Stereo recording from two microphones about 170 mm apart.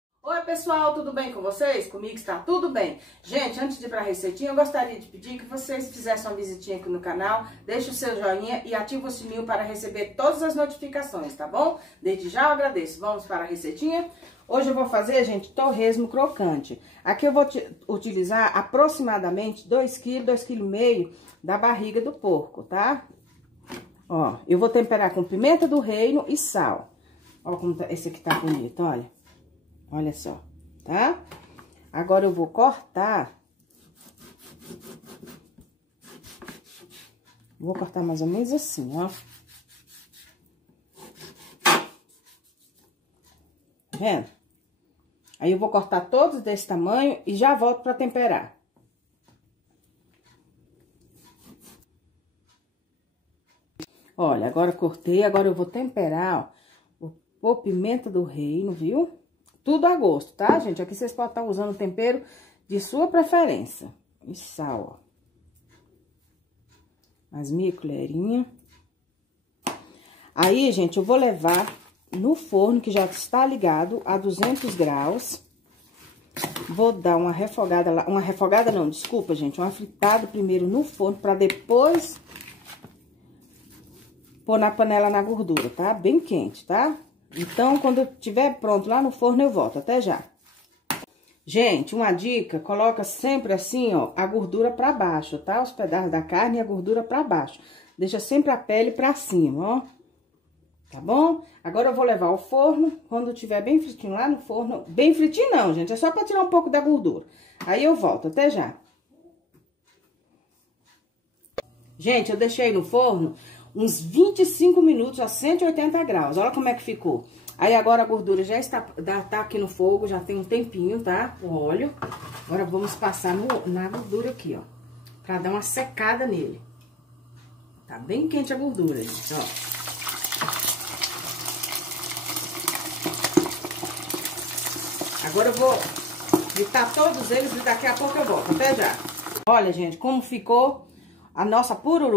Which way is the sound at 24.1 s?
30° left (ahead or behind).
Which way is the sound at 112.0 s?
50° left (ahead or behind).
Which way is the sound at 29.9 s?
50° left (ahead or behind).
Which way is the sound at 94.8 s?
35° left (ahead or behind).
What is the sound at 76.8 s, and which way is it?
Speech, 40° left (ahead or behind).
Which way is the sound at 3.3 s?
5° right (ahead or behind).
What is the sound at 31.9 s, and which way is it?
Speech, 50° left (ahead or behind).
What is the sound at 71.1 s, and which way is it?
Speech, 35° left (ahead or behind).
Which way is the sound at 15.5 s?
35° left (ahead or behind).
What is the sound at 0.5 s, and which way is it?
A woman's voice, 10° right (ahead or behind).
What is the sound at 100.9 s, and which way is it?
A woman's voice, 35° left (ahead or behind).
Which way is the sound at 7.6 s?
Centre (ahead or behind).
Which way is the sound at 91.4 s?
45° left (ahead or behind).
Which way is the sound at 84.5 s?
40° left (ahead or behind).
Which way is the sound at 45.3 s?
40° left (ahead or behind).